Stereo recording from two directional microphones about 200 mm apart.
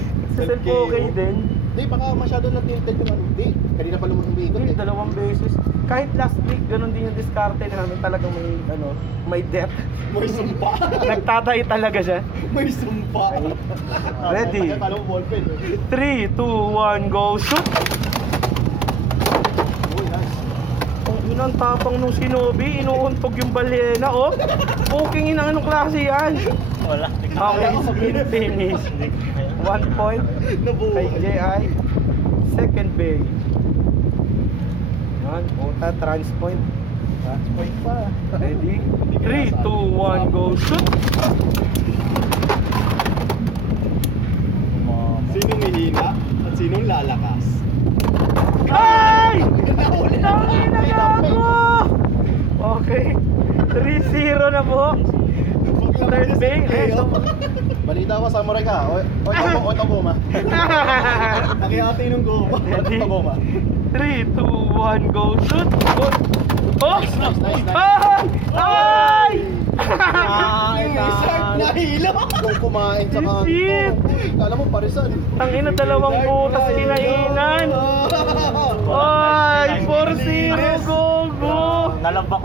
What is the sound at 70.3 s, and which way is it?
Speech, 20° left (ahead or behind).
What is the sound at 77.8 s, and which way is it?
Speech, 45° left (ahead or behind).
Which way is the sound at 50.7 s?
10° right (ahead or behind).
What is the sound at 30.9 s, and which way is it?
Speech, 5° right (ahead or behind).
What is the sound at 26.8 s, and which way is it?
Speech, 15° left (ahead or behind).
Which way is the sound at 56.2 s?
10° right (ahead or behind).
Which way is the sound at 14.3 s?
5° right (ahead or behind).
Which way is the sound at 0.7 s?
15° right (ahead or behind).